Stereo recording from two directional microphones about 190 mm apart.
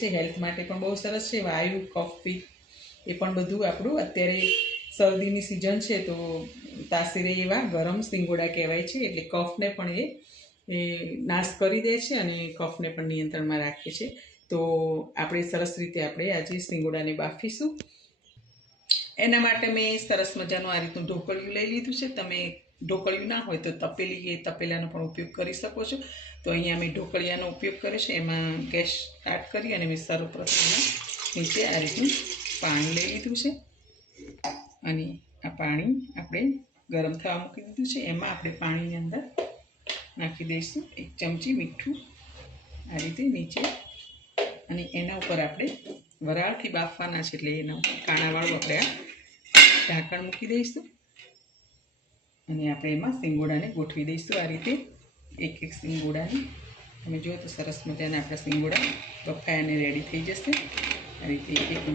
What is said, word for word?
છે, હેલ્થ માટે પણ બહુ સરસ છે. વાયુ, કફ, પિત્ત એ પણ બધું આપણું અત્યારે શરદીની સિઝન છે તો તાસીરે એવા ગરમ સિંગોડા કહેવાય છે. એટલે કફને પણ એ એ નાશ કરી દે છે અને કફને પણ નિયંત્રણમાં રાખે છે. તો આપણે સરસ રીતે આપણે આજે સિંગોડાને બાફીશું. એના માટે મેં સરસ મજાનું આ રીતનું ઢોકળિયું લઈ લીધું છે. તમે ઢોકળિયું ના હોય તો તપેલી કે તપેલાનો પણ ઉપયોગ કરી શકો છો. તો અહીંયા મેં ઢોકળિયાનો ઉપયોગ કર્યો છે. એમાં ગેસ સ્ટાર્ટ કરી અને મેં સર્વપ્રથમ નીચે આ રીતનું પાણી લઈ લીધું છે અને આ પાણી આપણે ગરમ થવા મૂકી દીધું છે. એમાં આપણે પાણીની અંદર નાખી દઈશું એક ચમચી મીઠું આ રીતે નીચે, અને એના ઉપર આપણે વરાળથી બાફવાના છે એટલે એના કાણાવાળું આપણે આ ઢાંકણ મૂકી દઈશું અને આપણે એમાં સિંગોડાને ગોઠવી દઈશું. આ રીતે એક એક સિંગોડાને તમે જુઓ તો સરસ મજાના આપણા સિંગોડા બફાયા અને રેડી થઈ જશે. આ રીતે એક એક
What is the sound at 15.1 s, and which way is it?
Speech, 15° left (ahead or behind).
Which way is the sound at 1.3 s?
20° left (ahead or behind).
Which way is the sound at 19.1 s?
45° left (ahead or behind).